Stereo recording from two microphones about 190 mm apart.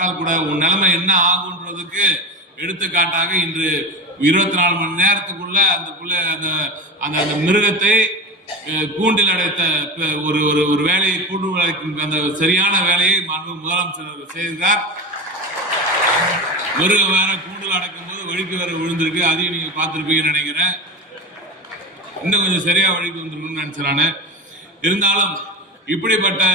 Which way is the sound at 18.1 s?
40° right (ahead or behind).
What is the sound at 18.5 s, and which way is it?
A man's voice, 40° right (ahead or behind).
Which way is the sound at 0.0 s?
40° right (ahead or behind).